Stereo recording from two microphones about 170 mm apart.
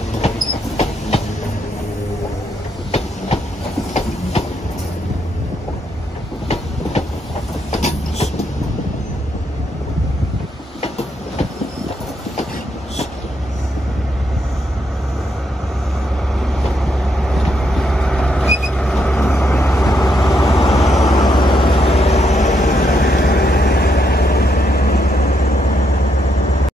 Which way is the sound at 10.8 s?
40° left (ahead or behind).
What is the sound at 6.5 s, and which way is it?
Train, 40° left (ahead or behind).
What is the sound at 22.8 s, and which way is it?
Vehicle, 60° left (ahead or behind).